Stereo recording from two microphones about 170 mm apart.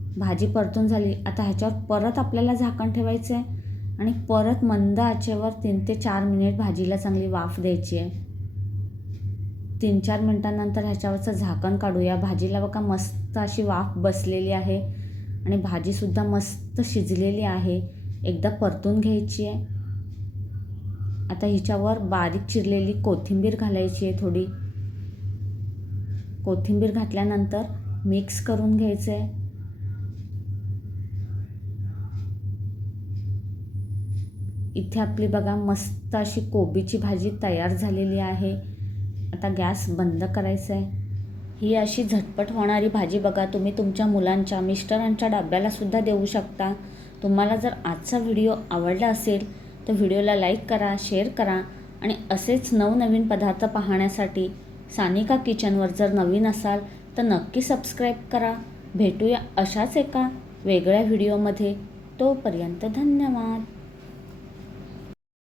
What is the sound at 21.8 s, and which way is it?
A woman's voice, 15° left (ahead or behind).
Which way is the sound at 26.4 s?
10° left (ahead or behind).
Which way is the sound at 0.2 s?
15° left (ahead or behind).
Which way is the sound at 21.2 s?
15° left (ahead or behind).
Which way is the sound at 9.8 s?
15° left (ahead or behind).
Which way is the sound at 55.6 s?
5° left (ahead or behind).